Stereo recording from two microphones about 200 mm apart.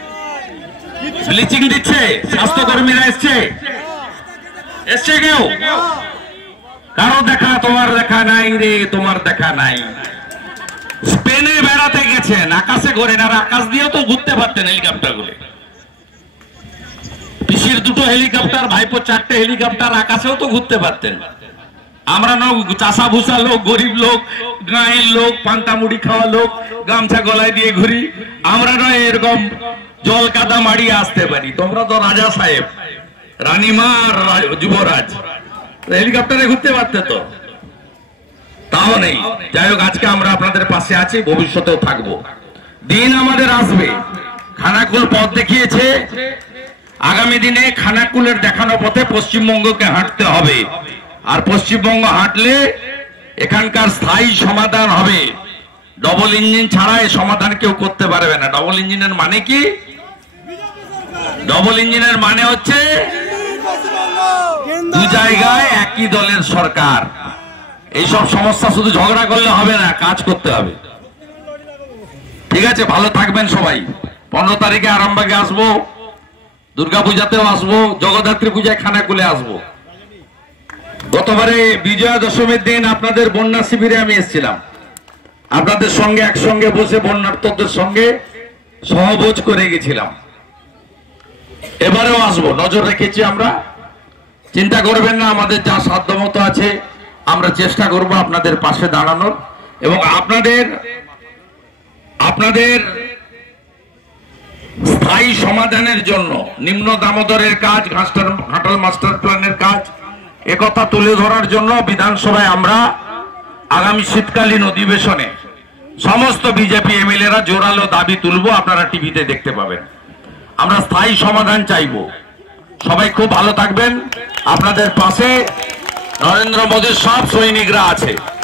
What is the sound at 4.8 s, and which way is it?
A man's voice, centre (ahead or behind).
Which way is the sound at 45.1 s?
60° right (ahead or behind).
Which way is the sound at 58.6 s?
65° right (ahead or behind).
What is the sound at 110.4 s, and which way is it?
A man's voice, 10° left (ahead or behind).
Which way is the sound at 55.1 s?
20° left (ahead or behind).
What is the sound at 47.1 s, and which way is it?
Speech, 60° right (ahead or behind).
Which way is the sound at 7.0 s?
5° left (ahead or behind).